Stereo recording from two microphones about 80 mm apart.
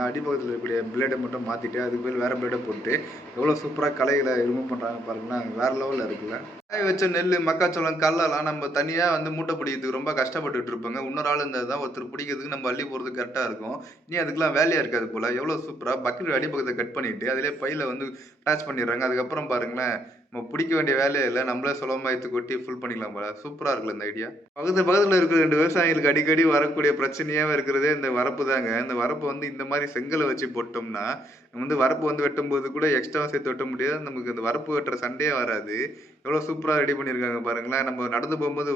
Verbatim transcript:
அடிப்பக்கத்தில் இருக்கக்கூடிய பிளேடை மட்டும் மாற்றிட்டு அதுக்கு பேர் வேறு பிளேடை போட்டு எவ்வளோ சூப்பராக களைகளை ரிமூவ் பண்ணுறாங்க பாருங்கன்னா வேறு லெவலில் இருக்குல்ல. காய வச்ச நெல் மக்காச்சோளம் கல்லெல்லாம் நம்ம தனியாக வந்து மூட்டை பிடிக்கிறதுக்கு ரொம்ப கஷ்டப்பட்டுட்டு இருப்பாங்க. இன்னொரு ஆள் இருந்தால் தான் ஒருத்தர் பிடிக்கிறதுக்கு நம்ம அள்ளி போகிறதுக்கு கரெக்டாக இருக்கும். இனி அதுக்கெல்லாம் வேலையாக இருக்காது போல். எவ்வளோ சூப்பராக பக்கெட் அடிப்பக்கத்தை கட் பண்ணிவிட்டு அதிலே பையில் வந்து அட்டாச் பண்ணிடுறாங்க. அதுக்கப்புறம் பாருங்களேன் நம்ம பிடிக்க வேண்டிய வேலையே இல்லை, நம்மளே சுலபமாக எடுத்து கொட்டி ஃபுல் பண்ணிக்கலாம் போல. சூப்பராக இருக்குல்ல இந்த ஐடியா. பக்கத்து பக்கத்தில் இருக்கிற ரெண்டு விவசாயிகளுக்கு அடிக்கடி வரக்கூடிய பிரச்சனையாக இருக்கிறதே இந்த வரப்பு தாங்க. இந்த வரப்பு வந்து இந்த மாதிரி செங்கலை வச்சு போட்டோம்னா வந்து வரப்பு வந்து வெட்டும் போது கூட எக்ஸ்ட்ரா சேர்த்து வெட்ட முடியாது. நமக்கு இந்த வரப்பு வெட்டுற சண்டையே வராது. எவ்வளோ சூப்பராக ரெடி பண்ணியிருக்காங்க பாருங்களேன். நம்ம நடந்து போகும்போது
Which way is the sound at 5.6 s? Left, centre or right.
Left.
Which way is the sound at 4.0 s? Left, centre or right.
Left.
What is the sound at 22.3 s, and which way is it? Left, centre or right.
A man's voice, left.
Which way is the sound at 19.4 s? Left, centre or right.
Left.